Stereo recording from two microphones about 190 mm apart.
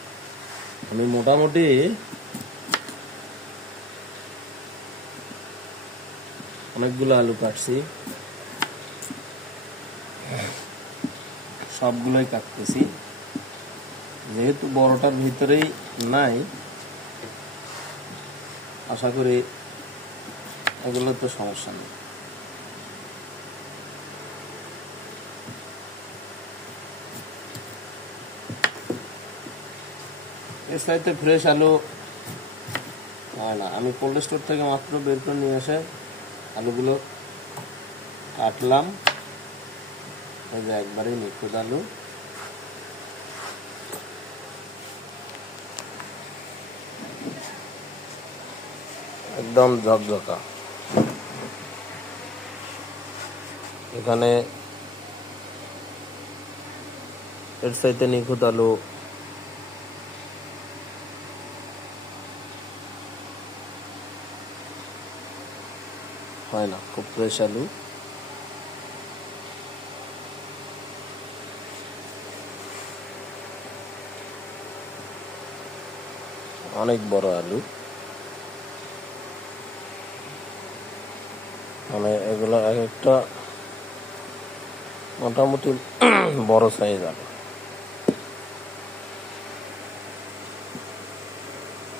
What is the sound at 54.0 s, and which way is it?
Speech, 5° left (ahead or behind).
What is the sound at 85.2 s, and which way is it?
Speech, 10° left (ahead or behind).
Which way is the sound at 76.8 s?
5° left (ahead or behind).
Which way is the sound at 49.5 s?
15° left (ahead or behind).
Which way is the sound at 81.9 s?
10° left (ahead or behind).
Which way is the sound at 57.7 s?
10° left (ahead or behind).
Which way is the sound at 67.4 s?
20° left (ahead or behind).